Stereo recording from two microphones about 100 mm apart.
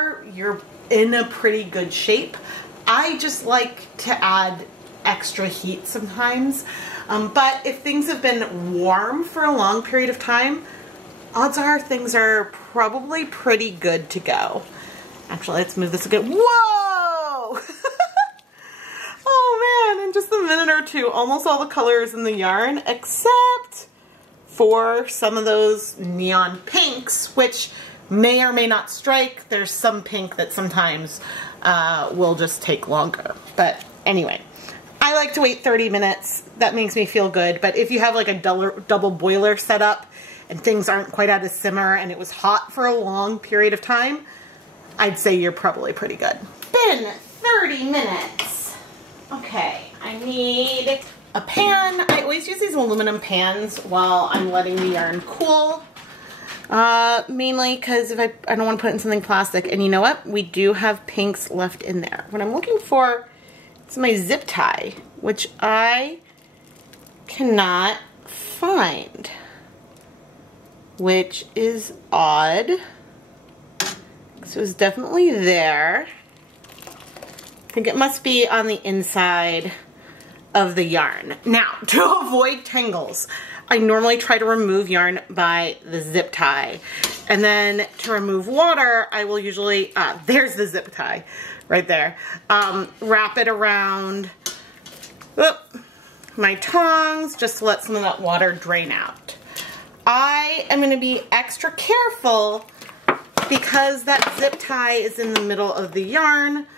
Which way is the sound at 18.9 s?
25° right (ahead or behind).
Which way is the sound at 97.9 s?
35° right (ahead or behind).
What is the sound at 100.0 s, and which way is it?
A woman's voice, 35° right (ahead or behind).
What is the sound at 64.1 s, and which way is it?
A woman's voice, 15° right (ahead or behind).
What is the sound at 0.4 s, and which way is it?
A woman's voice, 40° right (ahead or behind).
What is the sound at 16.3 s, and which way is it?
Giggle, 20° right (ahead or behind).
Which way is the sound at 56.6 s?
20° right (ahead or behind).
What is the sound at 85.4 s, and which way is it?
Speech, 15° right (ahead or behind).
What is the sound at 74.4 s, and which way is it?
A woman's voice, 15° right (ahead or behind).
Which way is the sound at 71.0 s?
15° right (ahead or behind).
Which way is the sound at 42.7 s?
25° right (ahead or behind).